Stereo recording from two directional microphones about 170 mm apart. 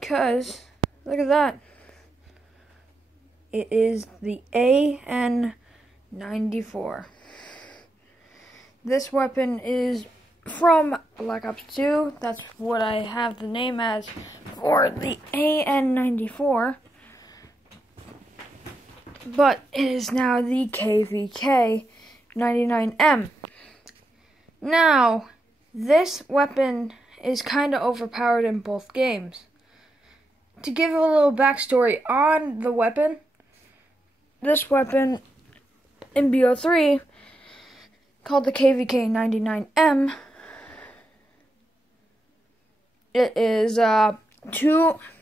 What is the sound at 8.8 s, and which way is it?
A woman's voice, 20° left (ahead or behind).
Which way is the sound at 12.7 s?
30° left (ahead or behind).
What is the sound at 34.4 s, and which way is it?
Speech, 10° left (ahead or behind).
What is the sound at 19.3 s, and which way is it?
A woman's voice, centre (ahead or behind).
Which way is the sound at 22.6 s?
10° left (ahead or behind).